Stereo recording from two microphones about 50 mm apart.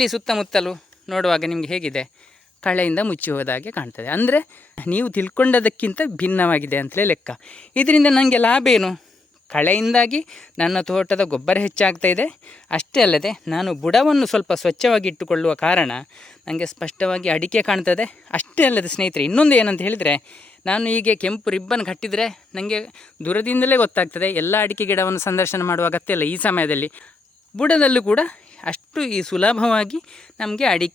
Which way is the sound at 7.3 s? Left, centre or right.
Left.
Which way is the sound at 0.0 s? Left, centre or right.
Centre.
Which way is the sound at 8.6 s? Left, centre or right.
Centre.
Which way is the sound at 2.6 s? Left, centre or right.
Left.